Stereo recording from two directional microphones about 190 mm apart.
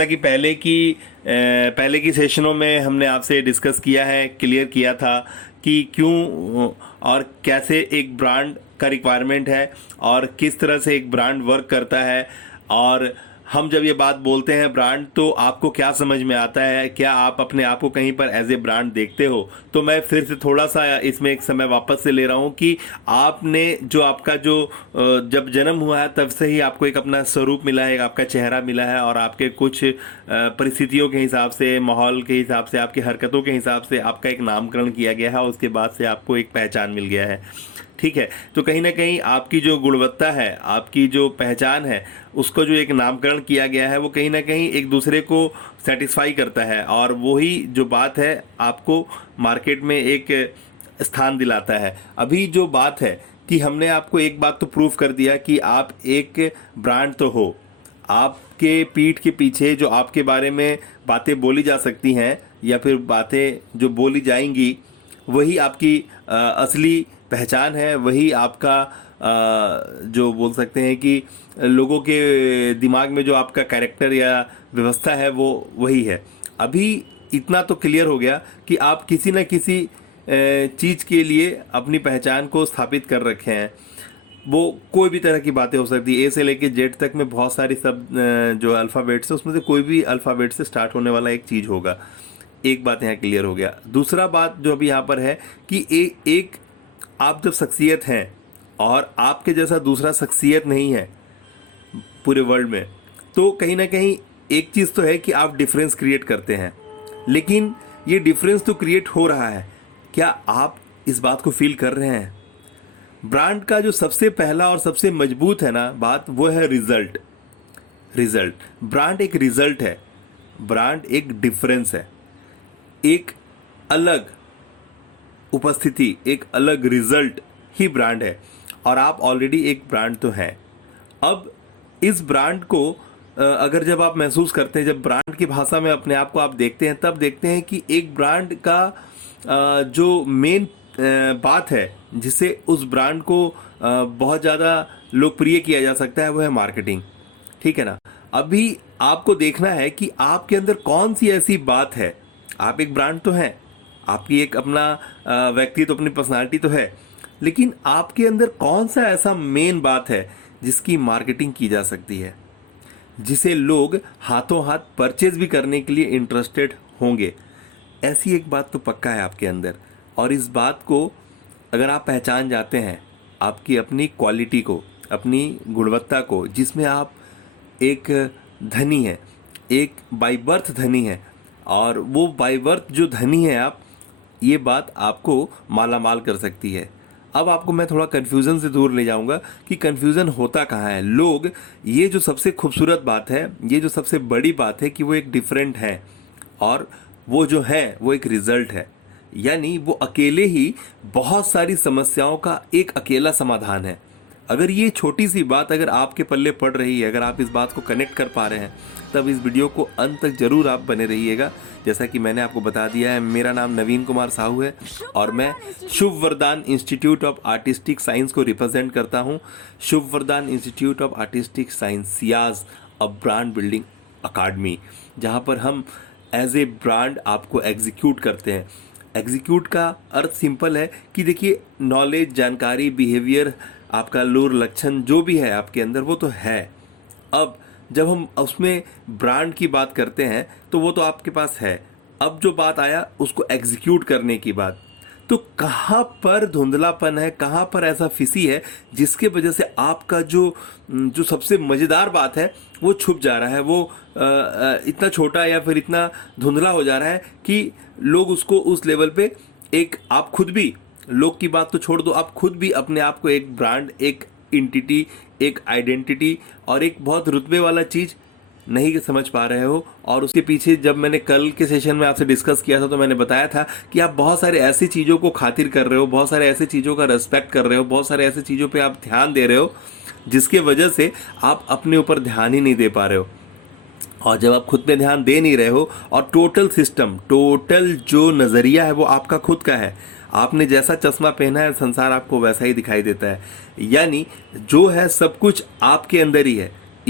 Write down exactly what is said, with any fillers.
कि पहले की पहले की सेशनों में हमने आपसे डिस्कस किया है, क्लियर किया था कि क्यों और कैसे एक ब्रांड का रिक्वायरमेंट है और किस तरह से एक ब्रांड वर्क करता है। और हम जब ये बात बोलते हैं ब्रांड, तो आपको क्या समझ में आता है, क्या आप अपने आप को कहीं पर एज ए ब्रांड देखते हो? तो मैं फिर से थोड़ा सा इसमें एक समय वापस से ले रहा हूँ कि आपने जो आपका जो जब जन्म हुआ है तब से ही आपको एक अपना स्वरूप मिला है, एक आपका चेहरा मिला है और आपके कुछ परिस्थितियों के हिसाब से, माहौल के हिसाब से, आपकी हरकतों के हिसाब से आपका एक नामकरण किया गया है और उसके बाद से आपको एक पहचान मिल गया है। ठीक है, तो कहीं ना कहीं आपकी जो गुणवत्ता है, आपकी जो पहचान है, उसको जो एक नामकरण किया गया है वो कहीं ना कहीं एक दूसरे को सेटिस्फाई करता है और वही जो बात है आपको मार्केट में एक स्थान दिलाता है। अभी जो बात है कि हमने आपको एक बात तो प्रूफ कर दिया कि आप एक ब्रांड तो हो, आपके पीठ के पीछे जो आपके बारे में बातें बोली जा सकती हैं या फिर बातें जो बोली जाएंगी वही आपकी आ, असली पहचान है, वही आपका आ, जो बोल सकते हैं कि लोगों के दिमाग में जो आपका कैरेक्टर या व्यवस्था है वो वही है। अभी इतना तो क्लियर हो गया कि आप किसी न किसी चीज़ के लिए अपनी पहचान को स्थापित कर रखे हैं। वो कोई भी तरह की बातें हो सकती है, ए से लेके जेड तक में बहुत सारी सब जो अल्फ़ाबेट्स है उसमें से कोई भी अल्फ़ाबेट से स्टार्ट होने वाला एक चीज़ होगा। एक बात यहाँ क्लियर हो गया। दूसरा बात जो अभी यहाँ पर है कि ए, एक आप जब शख्सियत हैं और आपके जैसा दूसरा शख्सियत नहीं है पूरे वर्ल्ड में, तो कहीं ना कहीं एक चीज़ तो है कि आप डिफरेंस क्रिएट करते हैं, लेकिन ये डिफरेंस तो क्रिएट हो रहा है, क्या आप इस बात को फील कर रहे हैं? ब्रांड का जो सबसे पहला और सबसे मजबूत है ना बात, वो है रिजल्ट। रिजल्ट, ब्रांड एक रिजल्ट है, ब्रांड एक डिफरेंस है, एक अलग उपस्थिति, एक अलग रिजल्ट ही ब्रांड है और आप ऑलरेडी एक ब्रांड तो हैं। अब इस ब्रांड को अगर जब आप महसूस करते हैं, जब ब्रांड की भाषा में अपने आप को आप देखते हैं, तब देखते हैं कि एक ब्रांड का जो मेन बात है जिससे उस ब्रांड को बहुत ज़्यादा लोकप्रिय किया जा सकता है वो है मार्केटिंग। ठीक है ना? अभी आपको देखना है कि आपके अंदर कौन सी ऐसी बात है, आप एक ब्रांड तो हैं, आपकी एक अपना व्यक्तित्व, अपनी पर्सनालिटी तो है, लेकिन आपके अंदर कौन सा ऐसा मेन बात है जिसकी मार्केटिंग की जा सकती है, जिसे लोग हाथों हाथ परचेज भी करने के लिए इंटरेस्टेड होंगे। ऐसी एक बात तो पक्का है आपके अंदर, और इस बात को अगर आप पहचान जाते हैं, आपकी अपनी क्वालिटी को, अपनी गुणवत्ता को, जिसमें आप एक धनी हैं, एक बाय बर्थ धनी हैं, और वो बाय बर्थ जो धनी है आप, ये बात आपको माला माल कर सकती है। अब आपको मैं थोड़ा कन्फ्यूज़न से दूर ले जाऊंगा कि कन्फ्यूज़न होता कहाँ है। लोग ये जो सबसे खूबसूरत बात है, ये जो सबसे बड़ी बात है कि वो एक डिफरेंट है और वो जो है वो एक रिज़ल्ट है, यानी वो अकेले ही बहुत सारी समस्याओं का एक अकेला समाधान है। अगर ये छोटी सी बात अगर आपके पल्ले पड़ रही है, अगर आप इस बात को कनेक्ट कर पा रहे हैं, तब इस वीडियो को अंत तक ज़रूर आप बने रहिएगा। जैसा कि मैंने आपको बता दिया है, मेरा नाम नवीन कुमार साहू है और मैं शुभ वरदान इंस्टीट्यूट ऑफ आर्टिस्टिक साइंस को रिप्रेजेंट करता हूं। शुभ वरदान institute of artistic science, Ciaz a brand building academy, जहां पर हम एज ए ब्रांड आपको एग्जीक्यूट करते हैं। एग्जीक्यूट का अर्थ सिंपल है कि देखिए, नॉलेज, जानकारी, बिहेवियर, आपका लूर लक्षण जो भी है आपके अंदर वो तो है। अब जब हम उसमें ब्रांड की बात करते हैं तो वो तो आपके पास है। अब जो बात आया उसको एग्जीक्यूट करने की बात, तो कहाँ पर धुंधलापन है, कहाँ पर ऐसा फिसी है जिसके वजह से आपका जो जो सबसे मज़ेदार बात है वो छुप जा रहा है, वो आ, आ, इतना छोटा या फिर इतना धुंधला हो जा रहा है कि लोग उसको उस लेवल पे एक, आप खुद भी, लोग की बात तो छोड़ दो, आप खुद भी अपने आप को एक ब्रांड, एक इंटिटी, एक आइडेंटिटी और एक बहुत रुतबे वाला चीज़ नहीं समझ पा रहे हो। और उसके पीछे जब मैंने कल के सेशन में आपसे डिस्कस किया था तो मैंने बताया था कि आप बहुत सारे ऐसी चीज़ों को खातिर कर रहे हो, बहुत सारे ऐसी चीज़ों का रेस्पेक्ट कर रहे हो, बहुत सारे ऐसी चीज़ों पे आप ध्यान दे रहे हो जिसके वजह से आप अपने ऊपर ध्यान ही नहीं दे पा रहे हो। और जब आप खुद पे ध्यान दे नहीं रहे हो और टोटल सिस्टम, टोटल जो नज़रिया है वो आपका खुद का है, आपने जैसा चश्मा पहना है संसार आपको वैसा ही दिखाई देता है, यानी जो है सब कुछ आपके अंदर ही है।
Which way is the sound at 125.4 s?
55° left (ahead or behind).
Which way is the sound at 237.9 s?
55° left (ahead or behind).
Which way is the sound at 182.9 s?
55° left (ahead or behind).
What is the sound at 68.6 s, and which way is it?
Speech, 50° left (ahead or behind).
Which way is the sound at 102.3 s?
55° left (ahead or behind).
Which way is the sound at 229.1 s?
55° left (ahead or behind).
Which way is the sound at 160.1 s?
55° left (ahead or behind).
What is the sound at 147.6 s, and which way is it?
Speech, 55° left (ahead or behind).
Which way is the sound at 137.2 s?
55° left (ahead or behind).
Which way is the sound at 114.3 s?
55° left (ahead or behind).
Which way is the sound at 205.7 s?
60° left (ahead or behind).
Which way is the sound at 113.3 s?
55° left (ahead or behind).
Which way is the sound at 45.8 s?
50° left (ahead or behind).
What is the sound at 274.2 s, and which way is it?
Speech, 55° left (ahead or behind).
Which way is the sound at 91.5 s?
55° left (ahead or behind).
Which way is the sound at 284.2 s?
55° left (ahead or behind).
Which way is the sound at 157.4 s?
55° left (ahead or behind).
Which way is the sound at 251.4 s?
55° left (ahead or behind).